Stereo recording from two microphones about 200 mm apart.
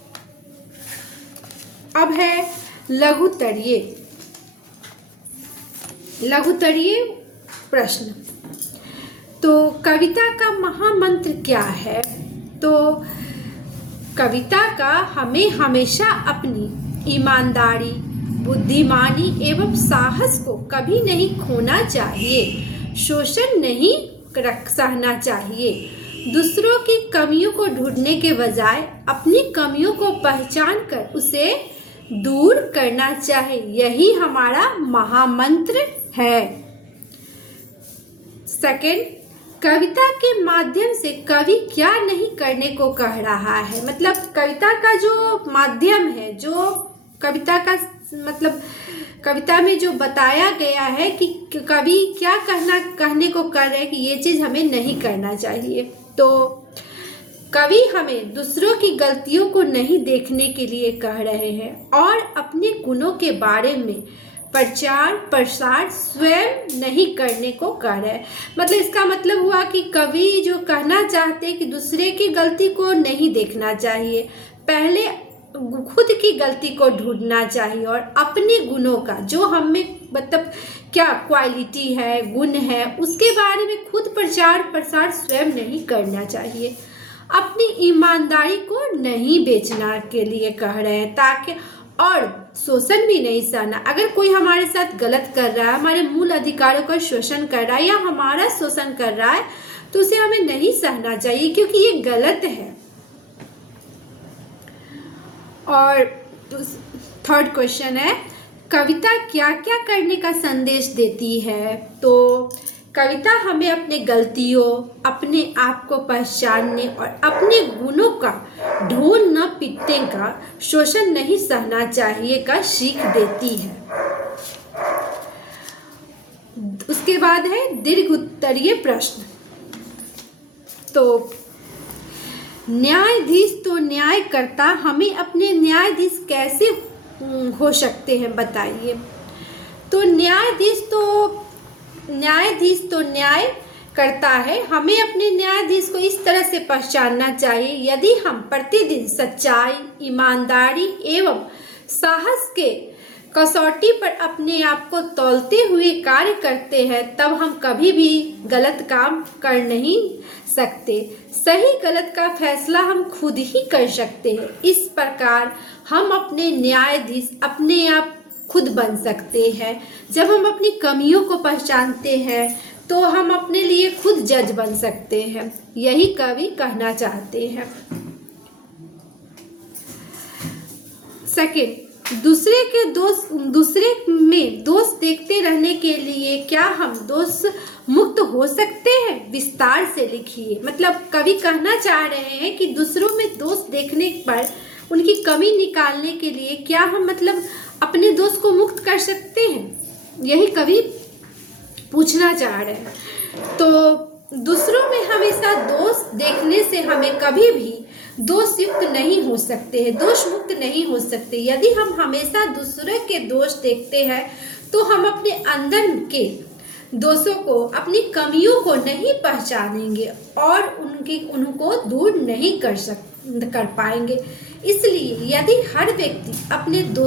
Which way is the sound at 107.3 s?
50° left (ahead or behind).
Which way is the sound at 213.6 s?
50° left (ahead or behind).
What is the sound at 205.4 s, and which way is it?
A woman's voice, 50° left (ahead or behind).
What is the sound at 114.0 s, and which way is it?
A woman's voice, 55° left (ahead or behind).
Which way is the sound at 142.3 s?
50° left (ahead or behind).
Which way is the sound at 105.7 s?
50° left (ahead or behind).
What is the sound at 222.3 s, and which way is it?
A woman's voice, 50° left (ahead or behind).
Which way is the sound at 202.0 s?
50° left (ahead or behind).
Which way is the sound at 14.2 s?
55° left (ahead or behind).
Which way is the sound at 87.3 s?
50° left (ahead or behind).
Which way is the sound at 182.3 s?
50° left (ahead or behind).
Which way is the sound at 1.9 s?
55° left (ahead or behind).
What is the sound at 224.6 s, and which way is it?
A woman's voice, 50° left (ahead or behind).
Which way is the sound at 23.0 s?
55° left (ahead or behind).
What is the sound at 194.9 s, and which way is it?
A woman's voice, 55° left (ahead or behind).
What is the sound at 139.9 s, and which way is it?
A woman's voice, 55° left (ahead or behind).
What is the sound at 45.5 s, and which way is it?
A woman's voice, 55° left (ahead or behind).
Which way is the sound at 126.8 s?
50° left (ahead or behind).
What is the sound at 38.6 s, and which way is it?
A woman's voice, 55° left (ahead or behind).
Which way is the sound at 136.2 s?
55° left (ahead or behind).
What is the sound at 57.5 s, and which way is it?
A woman's voice, 55° left (ahead or behind).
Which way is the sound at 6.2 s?
55° left (ahead or behind).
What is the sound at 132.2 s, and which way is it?
A woman's voice, 55° left (ahead or behind).